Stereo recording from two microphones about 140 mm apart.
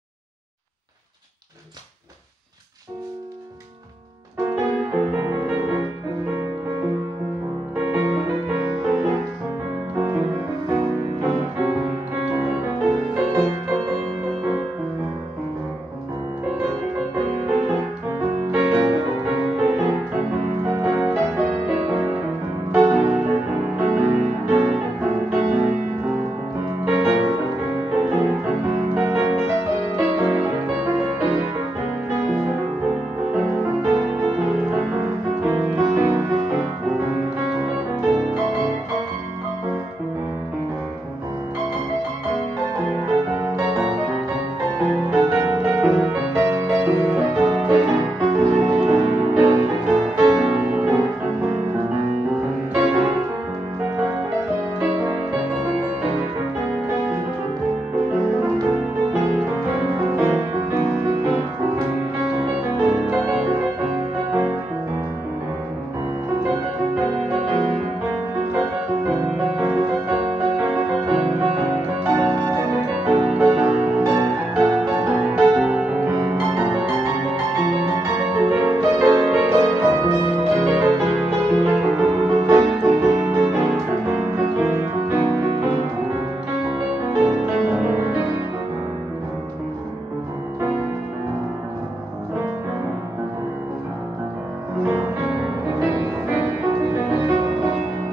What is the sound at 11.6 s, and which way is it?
Music, 10° right (ahead or behind).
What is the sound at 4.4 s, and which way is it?
Music, 25° right (ahead or behind).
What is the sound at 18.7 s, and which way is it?
Music, 5° right (ahead or behind).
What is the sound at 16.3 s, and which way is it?
Music, 15° right (ahead or behind).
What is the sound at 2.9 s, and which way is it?
Music, 20° right (ahead or behind).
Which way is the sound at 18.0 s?
20° right (ahead or behind).